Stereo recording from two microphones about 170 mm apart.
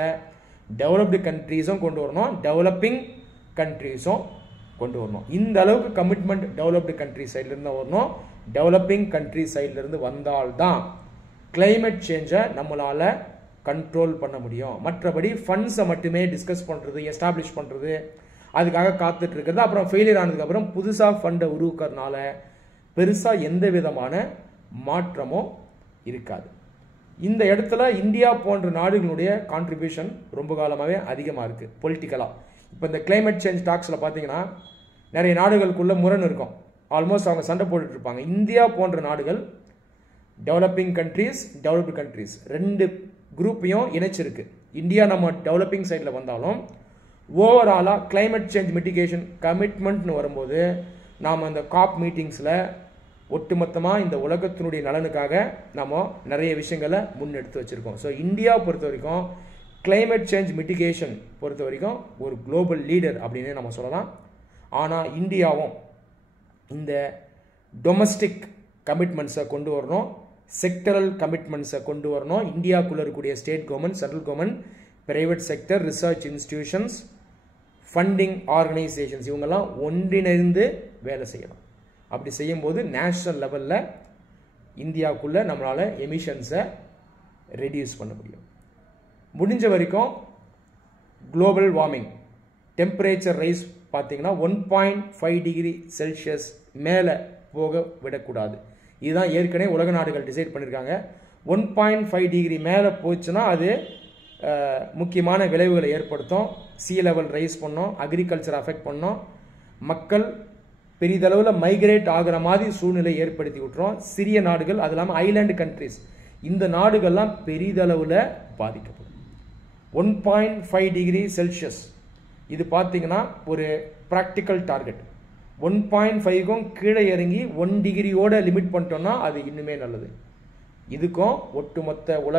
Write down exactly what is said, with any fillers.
Developed கண்ட்ரீஸும் கொண்டு வரணும், developing கண்ட்ரீஸும் கொண்டு வரணும். இந்த அளவுக்கு கமிட்மெண்ட் டெவலப்டு கண்ட்ரி சைட்லேருந்து வரணும். டெவலப்பிங் கண்ட்ரி சைட்லேருந்து வந்தால்தான் கிளைமேட் சேஞ்சை நம்மளால் கண்ட்ரோல் பண்ண முடியும். மற்றபடி ஃபண்ட்ஸை மட்டுமே டிஸ்கஸ் பண்ணுறது, எஸ்டாப்ளிஷ் பண்ணுறது, அதுக்காக காத்துட்டு இருக்கிறது, அப்புறம் ஃபெயிலியர் ஆனதுக்கப்புறம் புதுசாக ஃபண்டை உருவாக்குறதுனால பெருசாக எந்த விதமான மாற்றமும் இருக்காது. இந்த இடத்துல இந்தியா போன்ற நாடுகளுடைய கான்ட்ரிபியூஷன் ரொம்ப காலமாகவே அதிகமாக இருக்குது பொலிட்டிக்கலாக. இப்போ இந்த கிளைமேட் சேஞ்ச் டாக்ஸில் பார்த்தீங்கன்னா நிறைய நாடுகளுக்குள்ள முரண் இருக்கும். ஆல்மோஸ்ட் அவங்க சண்டை போட்டுட்டு இருப்பாங்க. இந்தியா போன்ற நாடுகள் டெவலப்பிங் கண்ட்ரீஸ், டெவலப்டு கண்ட்ரீஸ் ரெண்டு குரூப்பையும் இணைச்சிருக்கு. இந்தியா நம்ம டெவலப்பிங் சைடில் வந்தாலும் ஓவராலாக கிளைமேட் சேஞ்ச் மிட்டிகேஷன் கமிட்மெண்ட்னு வரும்போது நாம் அந்த காப் மீட்டிங்ஸில் ஒட்டுமொத்தமாக இந்த உலகத்தினுடைய நலனுக்காக நம்ம நிறைய விஷயங்களை முன்னெடுத்து வச்சுருக்கோம். ஸோ இந்தியா பொறுத்த வரைக்கும் கிளைமேட் சேஞ்ச் மிட்டிகேஷன் பொறுத்த வரைக்கும் ஒரு குளோபல் லீடர் அப்படின்னு நம்ம சொல்லலாம். ஆனால் இந்தியாவும் இந்த டொமஸ்டிக் கமிட்மெண்ட்ஸை கொண்டு வரணும், செக்டரல் கமிட்மெண்ட்ஸை கொண்டு வரணும். இந்தியாவுக்குள்ள இருக்கக்கூடிய state government, central government, private sector, research institutions, funding organisations இவங்கெல்லாம் ஒன்றிணைந்து வேலை செய்யணும். அப்படி செய்யும்போது நேஷனல் லெவலில் இந்தியாவுக்குள்ளே நம்மளால் எமிஷன்ஸை ரெடியூஸ் பண்ண முடியும். முடிஞ்ச வரைக்கும் குளோபல் வார்மிங் டெம்பரேச்சர் ரைஸ் பார்த்தீங்கன்னா one point five degree Celsius மேலே போக விடக்கூடாது. இதுதான் ஏற்கனவே உலக நாடுகள் டிசைட் பண்ணியிருக்காங்க. ஒன் பாயிண்ட் ஃபைவ் டிகிரி மேலே போச்சுன்னா அது முக்கியமான விளைவுகளை ஏற்படுத்தும். சீ லெவல் ரைஸ் பண்ணோம், அக்ரிகல்ச்சர் அஃபெக்ட் பண்ணோம், மக்கள் பெரிதளவில் மைக்ரேட் ஆகிற மாதிரி சூழ்நிலை ஏற்படுத்தி விட்டுரும். சிறிய நாடுகள், அது இல்லாமல் ஐலாண்டு கண்ட்ரிஸ், இந்த நாடுகள்லாம் பெரிதளவில் பாதிக்கப்படும். One point five degree Celsius இது பார்த்தீங்கன்னா ஒரு ப்ராக்டிக்கல் டார்கெட். ஒன் பாயிண்ட் ஃபைவ்க்கும் கீழே இறங்கி ஒன் டிகிரியோட லிமிட் பண்ணிட்டோம்னா அது இன்னுமே நல்லது. இதுக்கும் ஒட்டுமொத்த உலக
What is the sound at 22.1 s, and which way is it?
A man's voice, 15° left (ahead or behind).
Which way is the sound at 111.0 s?
10° left (ahead or behind).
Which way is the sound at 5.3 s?
15° left (ahead or behind).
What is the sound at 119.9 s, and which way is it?
A man's voice, 10° left (ahead or behind).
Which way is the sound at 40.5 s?
10° left (ahead or behind).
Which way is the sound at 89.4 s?
15° left (ahead or behind).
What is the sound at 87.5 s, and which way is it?
A man's voice, 10° left (ahead or behind).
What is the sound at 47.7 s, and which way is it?
A man's voice, 10° left (ahead or behind).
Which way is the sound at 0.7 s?
15° left (ahead or behind).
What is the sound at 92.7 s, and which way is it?
A man's voice, 15° left (ahead or behind).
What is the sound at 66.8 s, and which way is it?
A man's voice, 15° left (ahead or behind).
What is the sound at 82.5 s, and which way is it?
A man's voice, 15° left (ahead or behind).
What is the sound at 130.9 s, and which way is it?
A man's voice, 10° left (ahead or behind).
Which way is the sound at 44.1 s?
15° left (ahead or behind).